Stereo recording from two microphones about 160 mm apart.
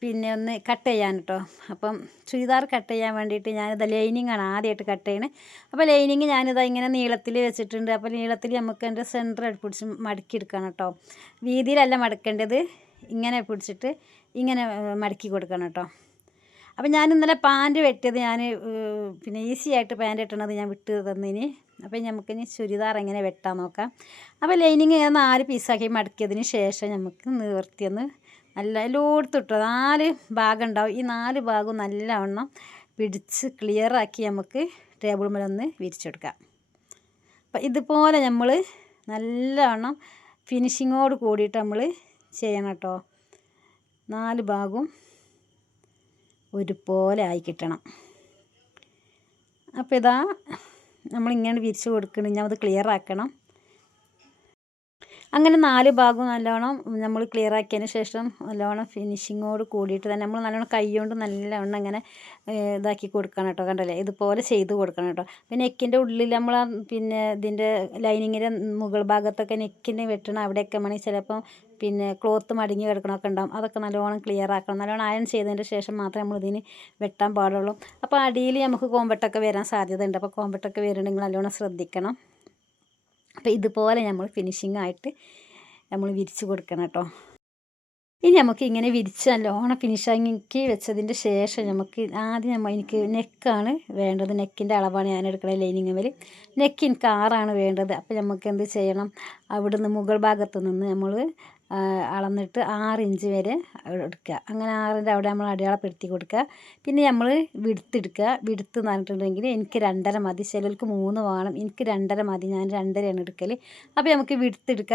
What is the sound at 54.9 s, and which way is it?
Speech, 10° left (ahead or behind).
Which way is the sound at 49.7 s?
10° left (ahead or behind).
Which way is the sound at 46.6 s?
10° left (ahead or behind).